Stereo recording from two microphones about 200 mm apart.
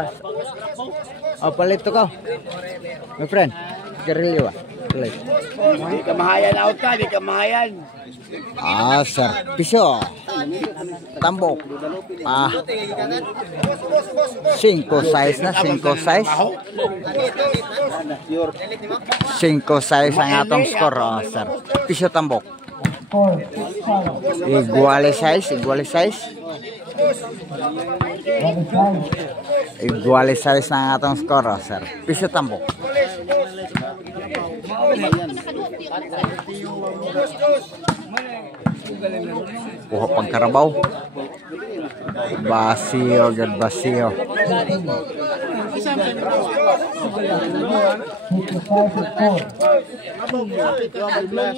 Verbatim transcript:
Oh, palit to ka. My friend, garilyo ah. Palit. Di ka mahayan out ka, di ka mahayan. Ah, servisyo. Tambok. Ah. Cinco size na, cinco size. Cinco size ang atong score, oh, servisyo tambok. Igual size, igual size. Igualize na ang atong score, sir. Piso tambok. Kuha pang karabaw. Basio, gad basio.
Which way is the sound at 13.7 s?
45° right (ahead or behind).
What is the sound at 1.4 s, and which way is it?
Speech, 30° left (ahead or behind).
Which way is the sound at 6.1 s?
35° left (ahead or behind).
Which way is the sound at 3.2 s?
30° left (ahead or behind).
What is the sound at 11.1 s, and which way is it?
Speech, 25° left (ahead or behind).